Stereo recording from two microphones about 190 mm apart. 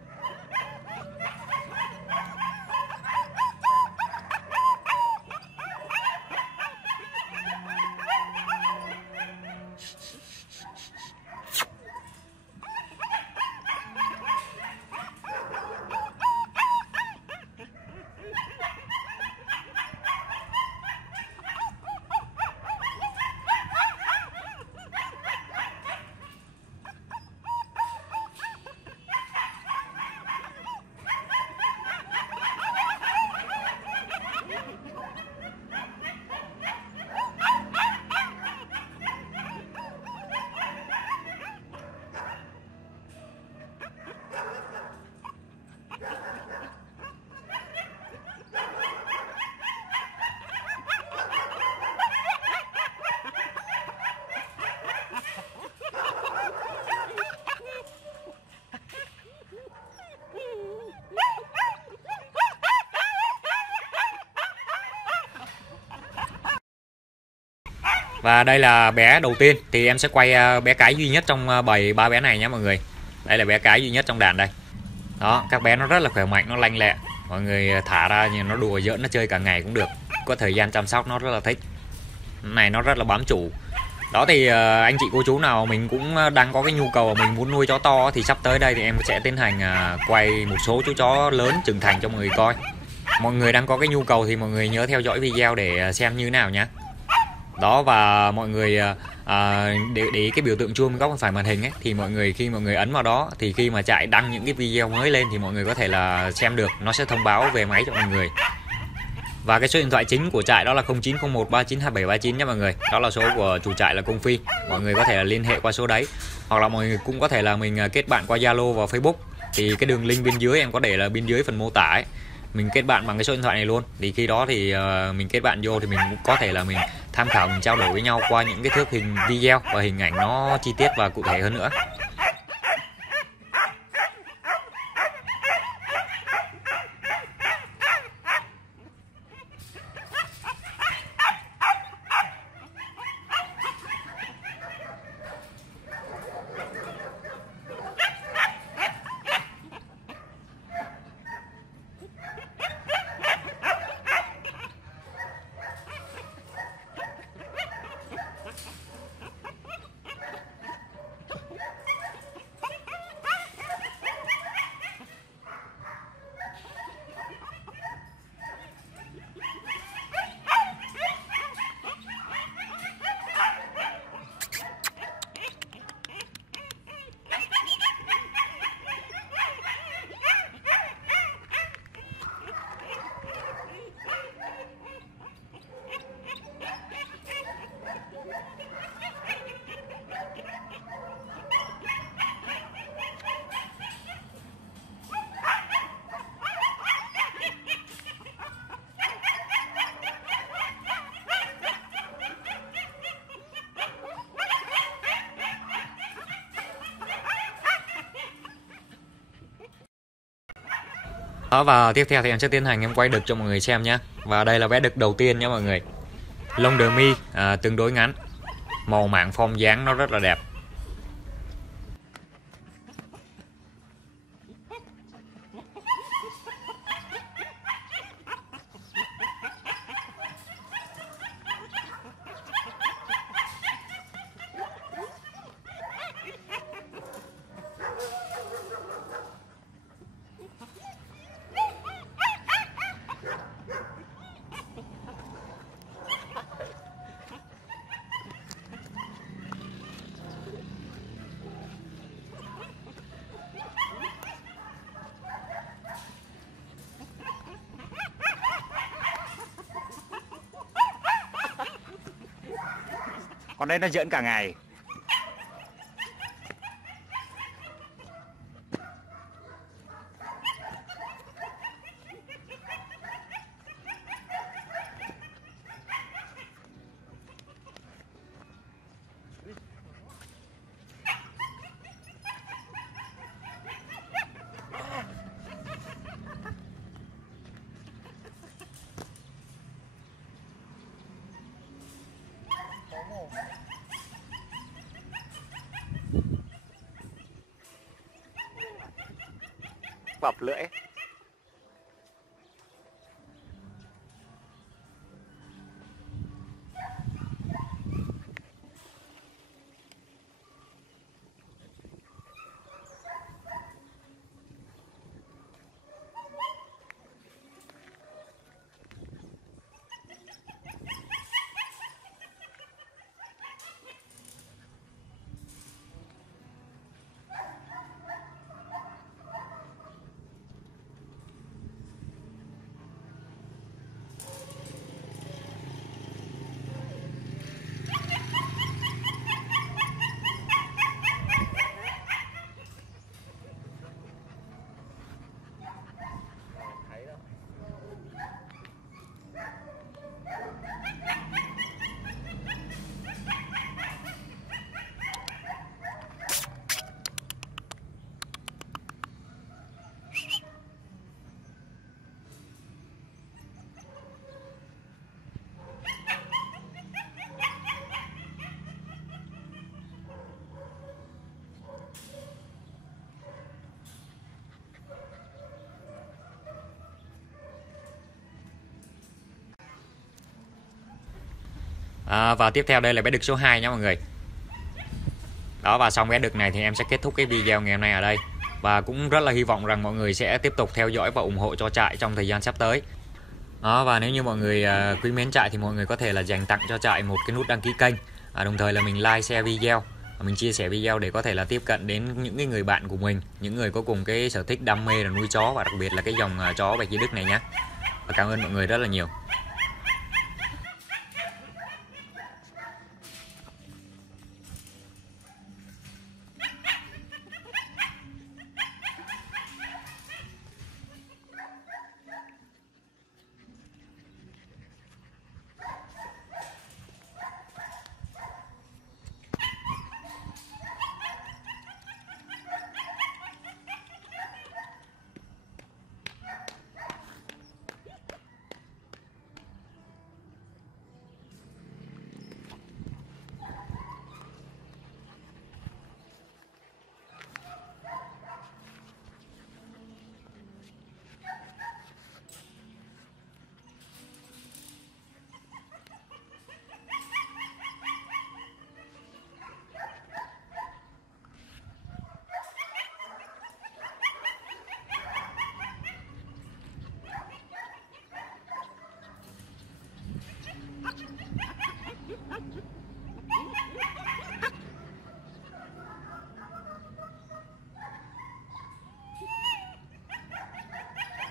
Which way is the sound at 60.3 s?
5° left (ahead or behind).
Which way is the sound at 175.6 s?
5° right (ahead or behind).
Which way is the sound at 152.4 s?
5° left (ahead or behind).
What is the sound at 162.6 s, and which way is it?
Dog, centre (ahead or behind).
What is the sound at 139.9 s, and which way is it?
Dog, 10° left (ahead or behind).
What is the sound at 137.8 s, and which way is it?
Dog, 10° left (ahead or behind).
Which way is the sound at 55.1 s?
35° left (ahead or behind).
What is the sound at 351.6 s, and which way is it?
Dog, 60° right (ahead or behind).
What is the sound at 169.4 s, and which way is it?
Dog, 50° right (ahead or behind).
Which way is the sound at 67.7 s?
Centre (ahead or behind).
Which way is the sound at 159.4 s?
5° right (ahead or behind).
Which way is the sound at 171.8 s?
25° left (ahead or behind).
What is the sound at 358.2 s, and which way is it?
Rodents, 5° right (ahead or behind).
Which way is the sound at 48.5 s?
45° right (ahead or behind).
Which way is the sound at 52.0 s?
Centre (ahead or behind).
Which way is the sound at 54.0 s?
40° right (ahead or behind).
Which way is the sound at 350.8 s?
60° right (ahead or behind).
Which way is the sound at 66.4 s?
25° left (ahead or behind).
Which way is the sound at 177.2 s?
55° right (ahead or behind).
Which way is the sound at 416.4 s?
70° right (ahead or behind).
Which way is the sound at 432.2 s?
30° right (ahead or behind).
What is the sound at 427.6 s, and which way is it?
Dog, 30° right (ahead or behind).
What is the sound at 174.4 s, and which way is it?
Dog, 5° right (ahead or behind).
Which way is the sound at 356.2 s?
Centre (ahead or behind).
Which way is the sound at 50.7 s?
10° right (ahead or behind).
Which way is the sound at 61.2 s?
5° right (ahead or behind).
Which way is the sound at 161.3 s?
25° left (ahead or behind).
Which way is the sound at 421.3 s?
55° right (ahead or behind).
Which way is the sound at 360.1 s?
Centre (ahead or behind).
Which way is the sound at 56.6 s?
15° right (ahead or behind).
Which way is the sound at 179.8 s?
30° left (ahead or behind).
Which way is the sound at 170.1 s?
Centre (ahead or behind).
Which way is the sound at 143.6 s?
55° right (ahead or behind).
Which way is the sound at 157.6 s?
Centre (ahead or behind).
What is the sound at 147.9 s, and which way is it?
Dog, 5° left (ahead or behind).